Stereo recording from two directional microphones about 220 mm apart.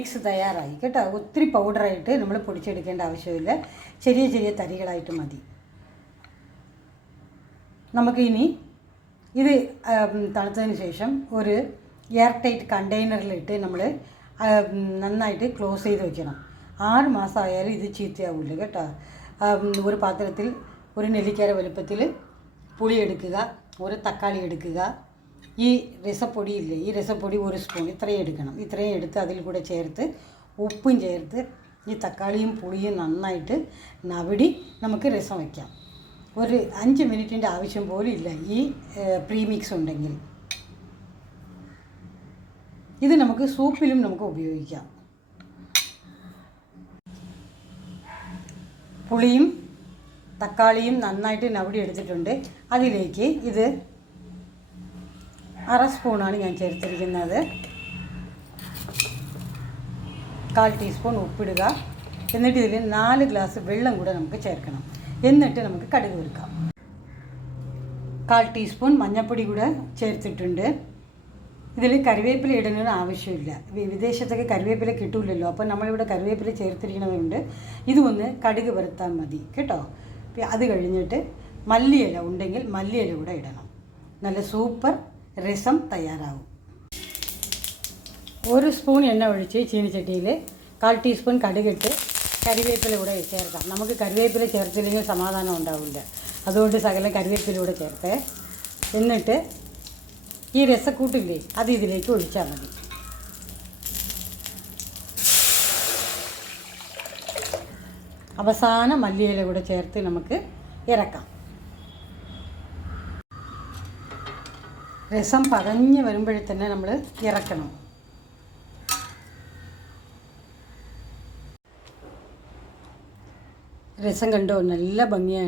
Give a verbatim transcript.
Mix തയ്യാറായി കേട്ടോ. ഒത്തിരി പൗഡറായിട്ട് നമ്മൾ പൊടിച്ചെടുക്കേണ്ട ആവശ്യമില്ല, ചെറിയ ചെറിയ തരികളായിട്ട് മതി. നമുക്കിനി ഇത് തണുത്തതിന് ശേഷം ഒരു എയർ ടൈറ്റ് കണ്ടെയ്നറിലിട്ട് നമ്മൾ നന്നായിട്ട് ക്ലോസ് ചെയ്ത് വയ്ക്കണം. ആറ് മാസമായാലും ഇത് ചീത്തയാവില്ല കേട്ടോ. ഒരു പാത്രത്തിൽ ഒരു നെല്ലിക്കര വലുപ്പത്തിൽ പുളി എടുക്കുക, ഒരു തക്കാളി എടുക്കുക, ഈ രസപ്പൊടി ഇല്ലേ, ഈ രസപ്പൊടി ഒരു സ്പൂൺ ഇത്രയും എടുക്കണം. ഇത്രയും എടുത്ത് അതിൽ കൂടെ ചേർത്ത് ഉപ്പും ചേർത്ത് ഈ തക്കാളിയും പുളിയും നന്നായിട്ട് നവിടി നമുക്ക് രസം വയ്ക്കാം. ഒരു അഞ്ച് മിനിറ്റിൻ്റെ ആവശ്യം പോലും ഇല്ല ഈ പ്രീമിക്സ് ഉണ്ടെങ്കിൽ. ഇത് നമുക്ക് സൂപ്പിലും നമുക്ക് ഉപയോഗിക്കാം. പുളിയും തക്കാളിയും നന്നായിട്ട് നവിടി എടുത്തിട്ടുണ്ട്. അതിലേക്ക് ഇത് അര സ്പൂണാണ് ഞാൻ ചേർത്തിരിക്കുന്നത്. കാൽ ടീസ്പൂൺ ഉപ്പിടുക. എന്നിട്ട് ഇതിൽ നാല് ഗ്ലാസ് വെള്ളം കൂടെ നമുക്ക് ചേർക്കണം. എന്നിട്ട് നമുക്ക് കടുക് വറുക്കാം. കാൽ ടീസ്പൂൺ മഞ്ഞൾപ്പൊടി കൂടെ ചേർത്തിട്ടുണ്ട്. ഇതിൽ കറിവേപ്പില ഇടുന്നതിന് ആവശ്യമില്ല. വിദേശത്തൊക്കെ കറിവേപ്പില കിട്ടില്ലല്ലോ, അപ്പോൾ നമ്മളിവിടെ കറിവേപ്പില ചേർത്തിരിക്കുന്നതുകൊണ്ട് ഇതൊന്ന് കടുക് വറുത്താൽ മതി കേട്ടോ. അത് കഴിഞ്ഞിട്ട് മല്ലിയില ഉണ്ടെങ്കിൽ മല്ലിയില കൂടെ ഇടണം. നല്ല സൂപ്പർ രസം തയ്യാറാവും. ഒരു സ്പൂൺ എണ്ണ ഒഴിച്ച് ചീനിച്ചട്ടിയിൽ കാൽ ടീസ്പൂൺ കടുകിട്ട് കറിവേപ്പില കൂടെ ചേർക്കാം. നമുക്ക് കറിവേപ്പില ചേർത്തില്ലെങ്കിൽ സമാധാനം ഉണ്ടാവില്ല, അതുകൊണ്ട് സകലം കറിവേപ്പില കൂടെ ചേർത്തേ. എന്നിട്ട് ഈ രസക്കൂട്ടില്ലേ അത് ഇതിലേക്ക് ഒഴിച്ചാൽ മതി. അവസാനം മല്ലിയില കൂടെ ചേർത്ത് നമുക്ക് ഇറക്കാം. രസം പതഞ്ഞ് വരുമ്പോഴേ തന്നെ നമ്മൾ ഇറക്കണം. രസം കണ്ടോ, നല്ല ഭംഗിയാണ്.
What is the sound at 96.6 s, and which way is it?
Speech, 10° right (ahead or behind).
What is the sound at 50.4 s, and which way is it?
A woman's voice, 15° right (ahead or behind).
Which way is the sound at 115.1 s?
15° right (ahead or behind).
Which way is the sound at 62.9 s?
15° right (ahead or behind).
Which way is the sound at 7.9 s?
15° right (ahead or behind).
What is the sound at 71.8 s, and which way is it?
A woman's voice, 15° right (ahead or behind).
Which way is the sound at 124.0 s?
15° right (ahead or behind).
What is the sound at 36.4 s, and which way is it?
A woman's voice, 20° right (ahead or behind).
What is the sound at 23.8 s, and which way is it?
A woman's voice, 20° right (ahead or behind).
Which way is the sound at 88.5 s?
10° right (ahead or behind).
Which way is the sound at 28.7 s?
15° right (ahead or behind).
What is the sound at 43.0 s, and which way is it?
A woman's voice, 15° right (ahead or behind).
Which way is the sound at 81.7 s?
15° right (ahead or behind).